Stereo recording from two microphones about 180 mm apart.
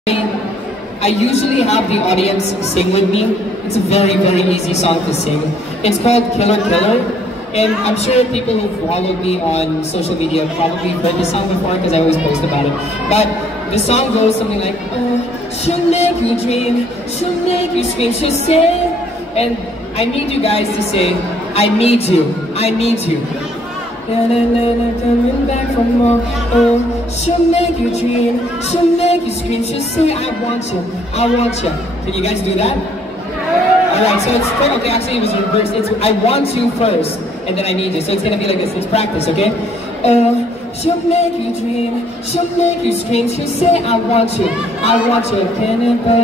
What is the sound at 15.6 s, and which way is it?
A woman's voice, 35° left (ahead or behind).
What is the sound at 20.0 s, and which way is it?
A woman's voice, 35° left (ahead or behind).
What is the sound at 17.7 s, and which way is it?
A woman's voice, 35° left (ahead or behind).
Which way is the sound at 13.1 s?
35° left (ahead or behind).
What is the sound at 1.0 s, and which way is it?
A woman's voice, 35° left (ahead or behind).